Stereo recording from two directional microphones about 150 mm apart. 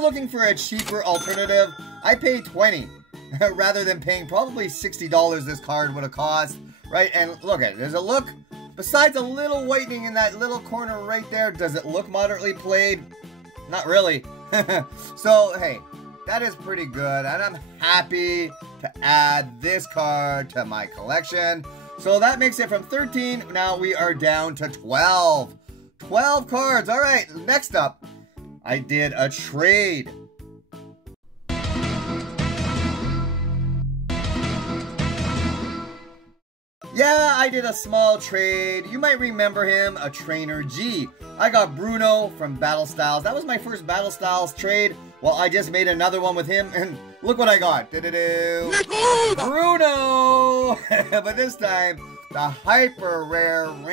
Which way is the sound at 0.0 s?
40° right (ahead or behind).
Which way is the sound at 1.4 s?
40° right (ahead or behind).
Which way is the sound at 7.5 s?
30° right (ahead or behind).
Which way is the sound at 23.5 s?
40° right (ahead or behind).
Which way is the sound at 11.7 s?
45° right (ahead or behind).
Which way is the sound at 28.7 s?
45° right (ahead or behind).